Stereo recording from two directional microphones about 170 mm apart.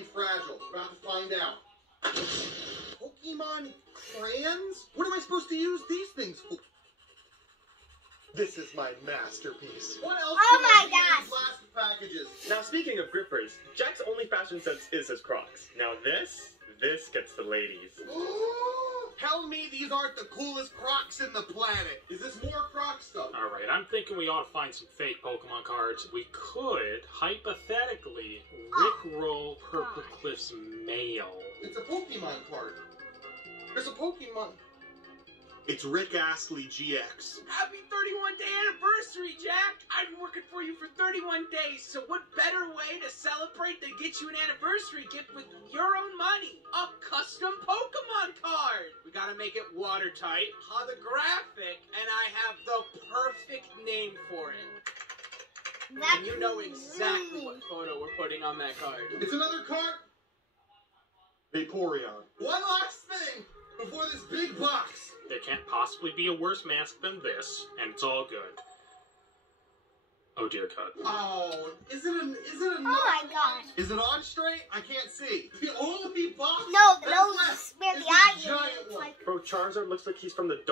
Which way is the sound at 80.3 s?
25° right (ahead or behind).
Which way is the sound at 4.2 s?
20° right (ahead or behind).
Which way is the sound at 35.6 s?
25° right (ahead or behind).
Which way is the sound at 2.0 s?
25° right (ahead or behind).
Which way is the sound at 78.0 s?
5° right (ahead or behind).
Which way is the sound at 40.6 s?
25° right (ahead or behind).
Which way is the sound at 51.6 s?
25° right (ahead or behind).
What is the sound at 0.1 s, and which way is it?
Speech, 20° right (ahead or behind).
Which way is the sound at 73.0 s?
5° right (ahead or behind).